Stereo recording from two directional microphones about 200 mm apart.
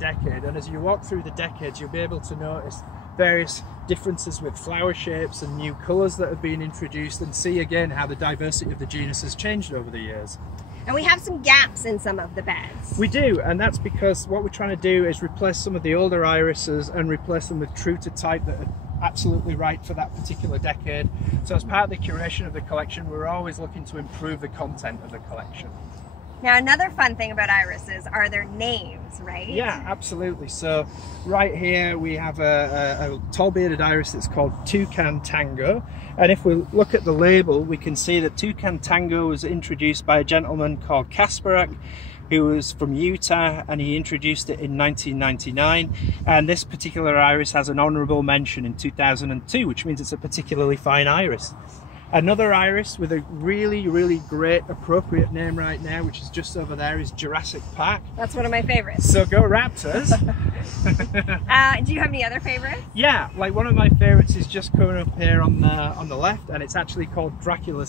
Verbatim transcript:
decade, and as you walk through the decades you'll be able to notice various differences with flower shapes and new colours that have been introduced, and see again how the diversity of the genus has changed over the years. And we have some gaps in some of the beds. We do, and that's because what we're trying to do is replace some of the older irises and replace them with true to type that are absolutely right for that particular decade. So as part of the curation of the collection, we're always looking to improve the content of the collection. Now, another fun thing about irises are their names, right? Yeah, absolutely. So right here we have a, a, a tall-bearded iris that's called Toucan Tango, and if we look at the label we can see that Toucan Tango was introduced by a gentleman called Kasparak, who was from Utah, and he introduced it in nineteen ninety-nine, and this particular iris has an honourable mention in two thousand two, which means it's a particularly fine iris. Another iris with a really, really great appropriate name right now, which is just over there, is Jurassic Park. That's one of my favorites. So go Raptors. uh, do you have any other favorites? Yeah, like one of my favorites is just coming up here on the, on the left, and it's actually called Dracula's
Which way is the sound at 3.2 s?
20° left (ahead or behind).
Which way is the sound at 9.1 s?
50° left (ahead or behind).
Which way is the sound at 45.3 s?
30° left (ahead or behind).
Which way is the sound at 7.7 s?
65° left (ahead or behind).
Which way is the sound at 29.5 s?
5° left (ahead or behind).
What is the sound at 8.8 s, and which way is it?
Speech, 75° left (ahead or behind).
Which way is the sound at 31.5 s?
45° left (ahead or behind).